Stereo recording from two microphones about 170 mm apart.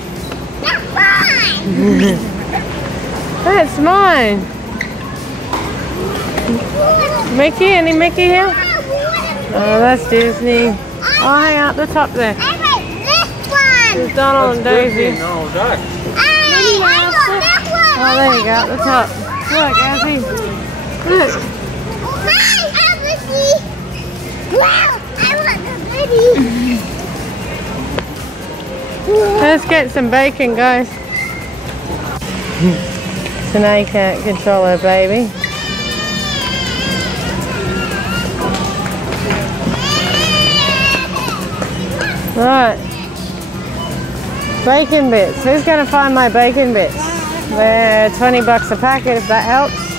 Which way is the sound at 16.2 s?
5° left (ahead or behind).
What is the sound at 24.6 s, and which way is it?
Speech, 40° left (ahead or behind).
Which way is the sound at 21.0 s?
20° left (ahead or behind).